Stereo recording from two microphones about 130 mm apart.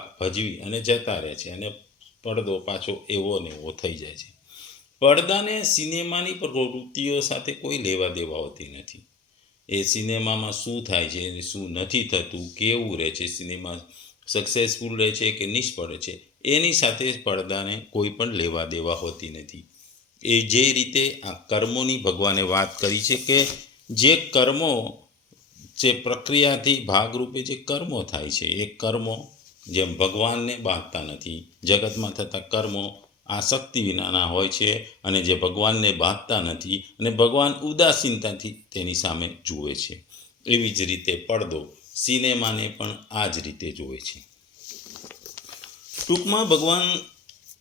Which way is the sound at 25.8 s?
45° left (ahead or behind).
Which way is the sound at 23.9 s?
40° left (ahead or behind).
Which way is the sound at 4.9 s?
50° left (ahead or behind).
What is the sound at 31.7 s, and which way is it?
Speech, 30° left (ahead or behind).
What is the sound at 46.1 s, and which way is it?
Speech, 30° left (ahead or behind).